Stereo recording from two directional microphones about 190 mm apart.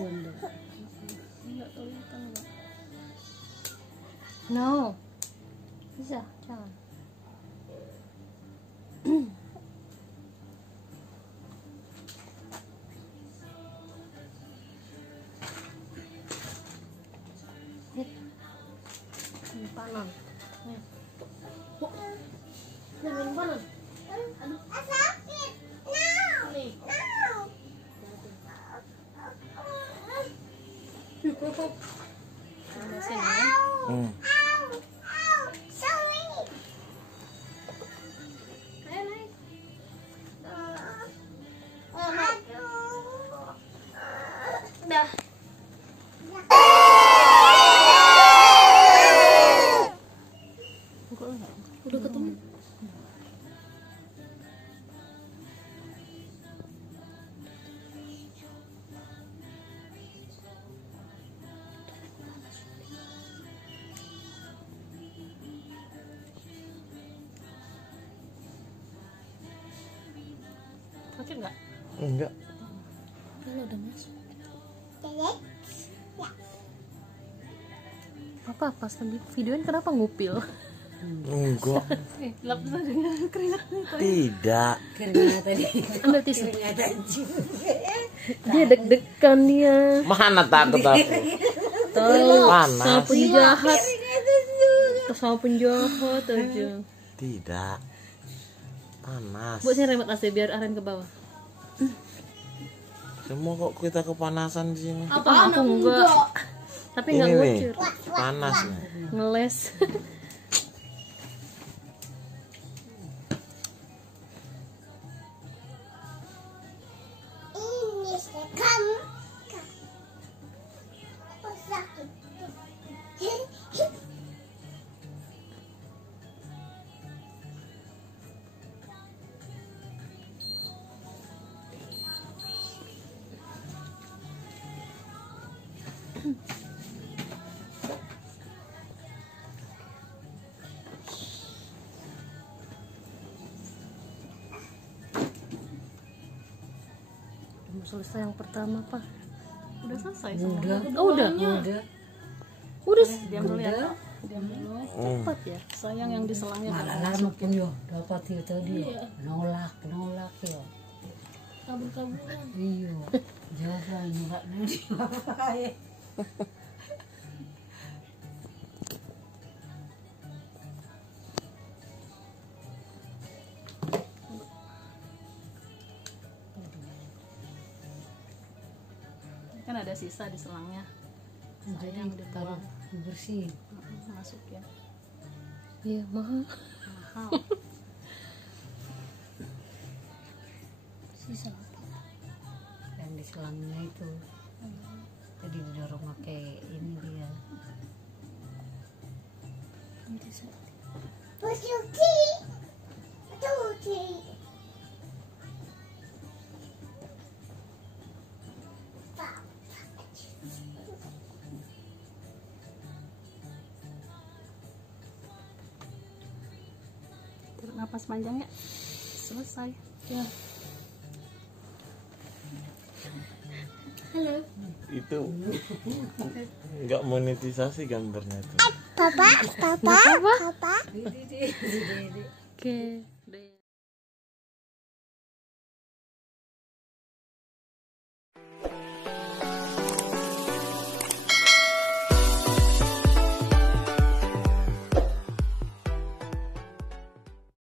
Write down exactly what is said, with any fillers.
No, bisa, jangan. Panas. Jangan panas. Sakit. No. No. Panasin ya. Hmm. Sorry. Ayo naik. Oh, naik. Dah. Udah ketemu. Sakit nggak? Enggak. Kalau udah masuk. Apa pas videoin kenapa ngupil? Enggak. Eh, lap dengan keringatnya itu. Tidak. Keringat tadi. Anda tisu. Dia deg-degan dia. Mana takut aku? Tuh, sama penjahat. Sama penjahat aja. Tidak. Panas. Buat sini remote A C biar Aren ke bawah. Semua kok kita kepanasan di sini. Apa aku enggak? Tapi enggak ngucur. Panas nih. Ngeles. Selesai yang pertama, Pak. Udah selesai semua. Udah. Oh, udah. Udah. Udah. Diam dulu ya. Diam dulu. Cepat ya. Sayang yang diselangnya malah makin yo dapat itu tadi. Nolak, nolak yo. Kabur-kaburan. Iya. Jawaban enggak nanti apa ya. Kan ada sisa di selangnya. Sayang ditaruh bersih. Masuk ya. Iya, mahal. Mahal. Sisa apa? Yang di selangnya itu. Jadi didorong pakai ini dia. Nanti saya. Posisi. Posisi. Napas panjangnya selesai ya. Halo. Itu nggak monetisasi gambarnya itu. Papa, papa, papa. Oke.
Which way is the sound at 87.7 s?
45° right (ahead or behind).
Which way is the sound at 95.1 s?
5° right (ahead or behind).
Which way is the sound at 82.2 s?
5° right (ahead or behind).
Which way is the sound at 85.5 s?
50° right (ahead or behind).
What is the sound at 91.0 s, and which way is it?
Chuckle, 40° right (ahead or behind).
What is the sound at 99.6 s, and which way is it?
A woman's voice, 10° right (ahead or behind).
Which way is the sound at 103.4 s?
Centre (ahead or behind).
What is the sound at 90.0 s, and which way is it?
Speech, 5° left (ahead or behind).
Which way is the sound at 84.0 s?
10° left (ahead or behind).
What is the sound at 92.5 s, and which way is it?
Speech, 5° left (ahead or behind).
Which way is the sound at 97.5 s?
5° left (ahead or behind).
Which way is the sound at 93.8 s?
50° right (ahead or behind).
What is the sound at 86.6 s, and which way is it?
A woman's voice, 50° right (ahead or behind).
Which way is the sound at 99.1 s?
5° left (ahead or behind).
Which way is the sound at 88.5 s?
10° right (ahead or behind).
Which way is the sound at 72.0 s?
Centre (ahead or behind).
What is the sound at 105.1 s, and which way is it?
A woman's voice, 40° right (ahead or behind).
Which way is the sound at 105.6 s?
10° right (ahead or behind).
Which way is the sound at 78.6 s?
15° right (ahead or behind).